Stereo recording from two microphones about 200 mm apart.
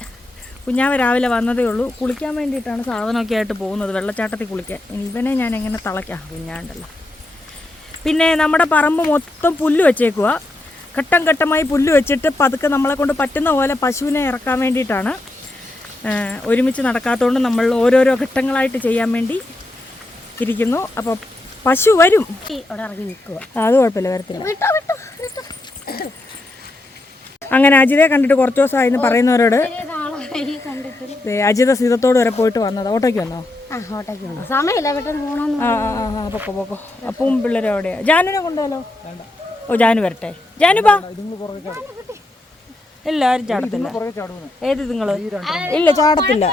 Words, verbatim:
കുഞ്ഞാവ് രാവിലെ വന്നതേ ഉള്ളൂ. കുളിക്കാൻ വേണ്ടിയിട്ടാണ് സാധനമൊക്കെ ആയിട്ട് പോകുന്നത്, വെള്ളച്ചാട്ടത്തിൽ കുളിക്കാൻ. ഇനി ഇവനെ ഞാൻ എങ്ങനെ തളയ്ക്കാം, കുഞ്ഞാണ്ടല്ലോ. പിന്നെ നമ്മുടെ പറമ്പ് മൊത്തം പുല്ല് വെച്ചേക്കുക. ഘട്ടം ഘട്ടമായി പുല്ല് വെച്ചിട്ട് പതുക്കെ നമ്മളെ കൊണ്ട് പറ്റുന്ന പോലെ പശുവിനെ ഇറക്കാൻ വേണ്ടിയിട്ടാണ്. ഒരുമിച്ച് നടക്കാത്തതുകൊണ്ട് നമ്മൾ ഓരോരോ ഘട്ടങ്ങളായിട്ട് ചെയ്യാൻ വേണ്ടി ഇരിക്കുന്നു. അപ്പോൾ പശു വരും, അത് കുഴപ്പമില്ല, വരത്തില്ല. അങ്ങനെ അജിതയെ കണ്ടിട്ട് കുറച്ച് ദിവസമായി എന്ന് പറയുന്നവരോട് അജിത സീതത്തോട് വരെ പോയിട്ട് വന്നത്. ഓട്ടോയ്ക്ക് വന്നോ? ആ പൊക്കോ പൊക്കോ. അപ്പവും പിള്ളേരും എവിടെയാ? ജാനുവിനെ കൊണ്ടുപോലോ? ഓ ജാനു വരട്ടെ. ജാനു ബാ. ഇല്ല ആരും ചാടത്തില്ല. ഏത് നിങ്ങള്? ഇല്ല ചാടത്തില്ല.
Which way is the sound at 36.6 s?
10° left (ahead or behind).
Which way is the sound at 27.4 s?
10° left (ahead or behind).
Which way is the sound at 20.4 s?
10° left (ahead or behind).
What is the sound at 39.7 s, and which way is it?
Speech, 5° left (ahead or behind).